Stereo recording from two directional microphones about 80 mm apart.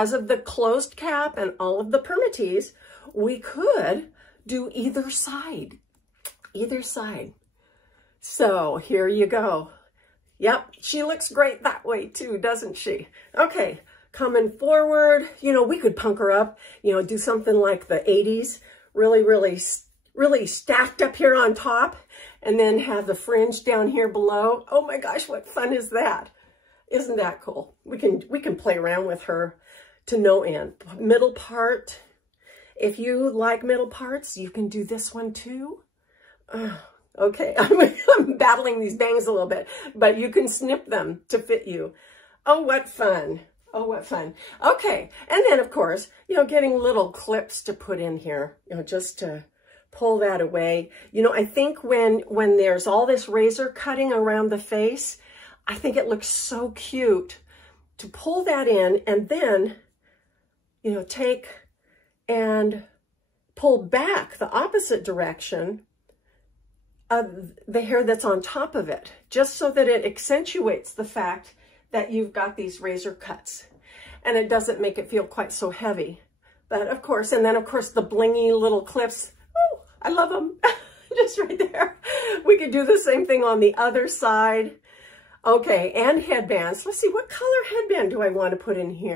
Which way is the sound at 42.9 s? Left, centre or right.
Left.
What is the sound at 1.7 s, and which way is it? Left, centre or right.
Speech, centre.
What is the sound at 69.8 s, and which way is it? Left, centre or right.
A woman's voice, left.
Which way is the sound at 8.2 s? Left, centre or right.
Left.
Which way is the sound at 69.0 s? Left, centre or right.
Centre.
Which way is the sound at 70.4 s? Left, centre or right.
Centre.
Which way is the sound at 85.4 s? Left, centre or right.
Left.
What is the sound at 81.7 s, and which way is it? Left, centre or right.
Chuckle, left.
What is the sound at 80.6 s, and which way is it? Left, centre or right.
Speech, centre.